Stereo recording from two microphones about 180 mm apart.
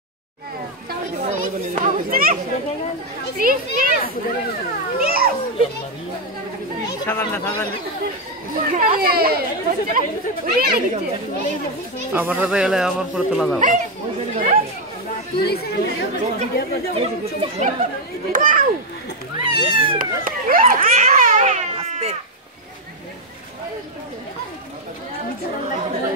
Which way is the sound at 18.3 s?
50° right (ahead or behind).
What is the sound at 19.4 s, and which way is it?
Speech, 30° right (ahead or behind).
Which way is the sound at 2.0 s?
55° right (ahead or behind).